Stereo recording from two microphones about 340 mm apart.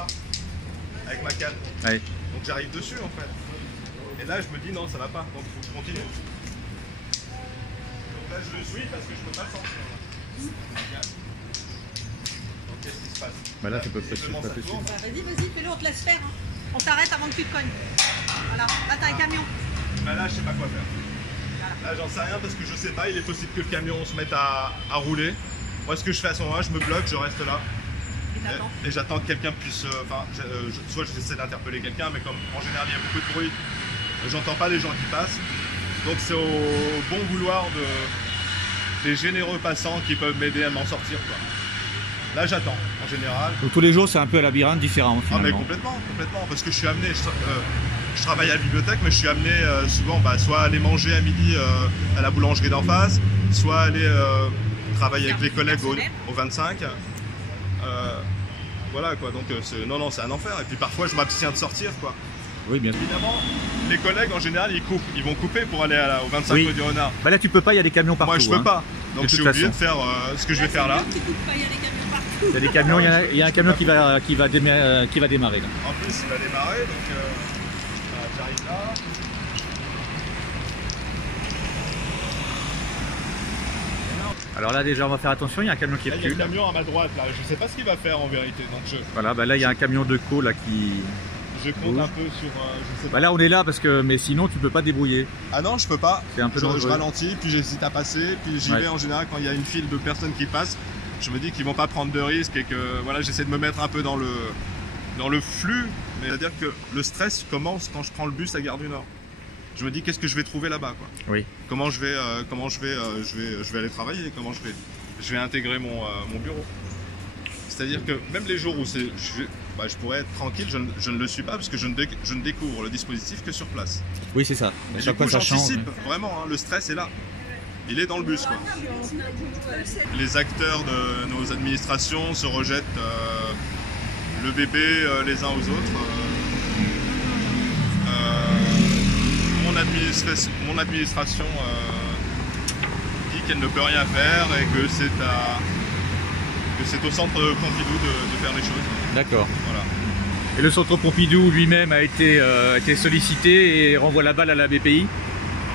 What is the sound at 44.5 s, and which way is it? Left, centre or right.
Speech, centre.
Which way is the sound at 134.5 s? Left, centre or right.
Centre.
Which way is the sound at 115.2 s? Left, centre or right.
Centre.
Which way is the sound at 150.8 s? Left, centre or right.
Left.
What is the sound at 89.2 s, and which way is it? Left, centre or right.
Speech, centre.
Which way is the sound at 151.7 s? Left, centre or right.
Left.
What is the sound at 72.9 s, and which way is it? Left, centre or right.
Speech, centre.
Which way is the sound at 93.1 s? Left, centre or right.
Centre.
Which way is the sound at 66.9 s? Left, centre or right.
Centre.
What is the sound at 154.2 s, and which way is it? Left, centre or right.
Speech, left.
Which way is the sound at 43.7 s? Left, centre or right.
Centre.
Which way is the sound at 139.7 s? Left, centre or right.
Centre.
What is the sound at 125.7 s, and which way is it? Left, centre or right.
Speech, centre.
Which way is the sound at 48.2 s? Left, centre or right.
Centre.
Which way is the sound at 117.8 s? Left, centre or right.
Centre.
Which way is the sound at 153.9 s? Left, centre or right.
Left.